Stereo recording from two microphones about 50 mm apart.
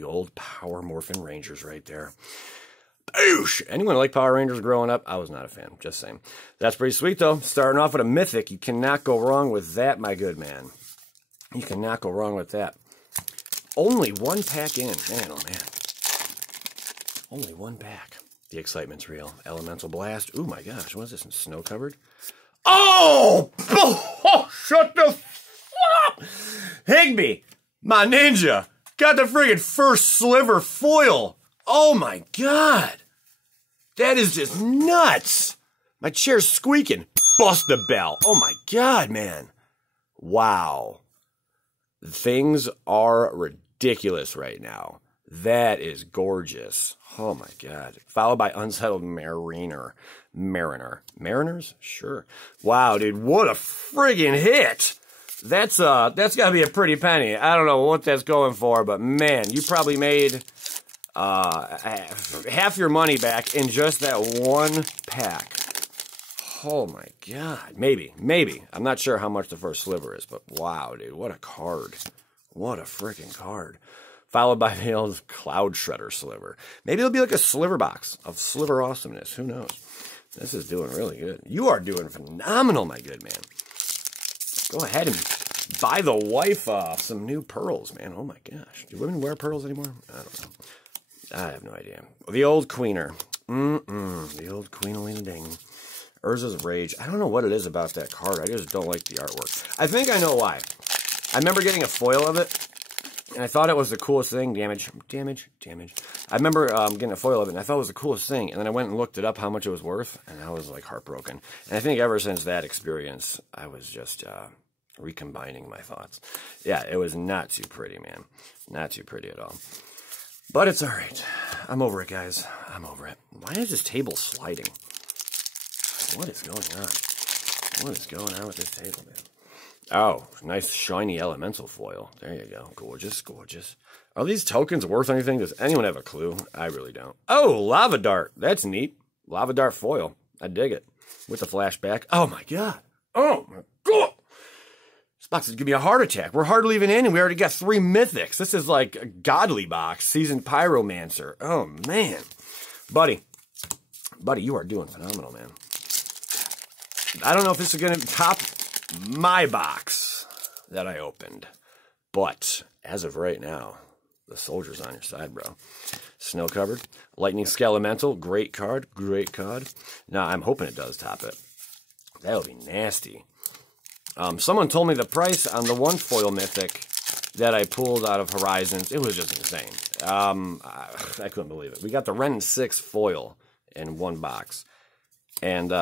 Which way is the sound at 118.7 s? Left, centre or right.
Left.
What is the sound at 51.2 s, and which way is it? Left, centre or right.
Speech, left.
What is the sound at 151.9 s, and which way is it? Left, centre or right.
Speech, left.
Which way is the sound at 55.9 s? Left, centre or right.
Left.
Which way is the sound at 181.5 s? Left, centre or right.
Right.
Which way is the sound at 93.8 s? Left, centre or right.
Left.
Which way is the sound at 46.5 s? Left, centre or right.
Left.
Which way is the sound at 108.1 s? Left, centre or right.
Left.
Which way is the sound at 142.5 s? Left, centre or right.
Right.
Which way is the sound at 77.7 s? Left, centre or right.
Centre.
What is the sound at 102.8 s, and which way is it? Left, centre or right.
Crumpling, left.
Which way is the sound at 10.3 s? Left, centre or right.
Left.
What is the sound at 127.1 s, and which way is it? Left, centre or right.
Crumpling, centre.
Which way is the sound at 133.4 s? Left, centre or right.
Centre.